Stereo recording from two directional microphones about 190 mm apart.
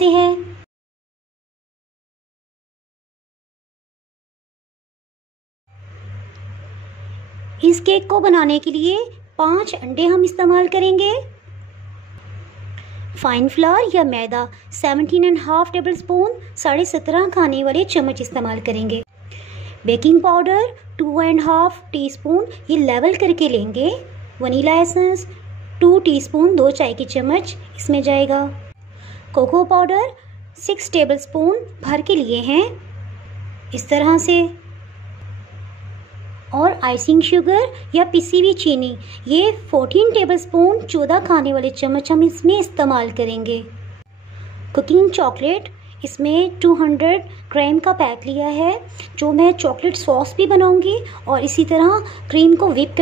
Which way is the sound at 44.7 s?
30° right (ahead or behind).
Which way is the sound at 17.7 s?
30° right (ahead or behind).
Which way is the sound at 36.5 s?
25° right (ahead or behind).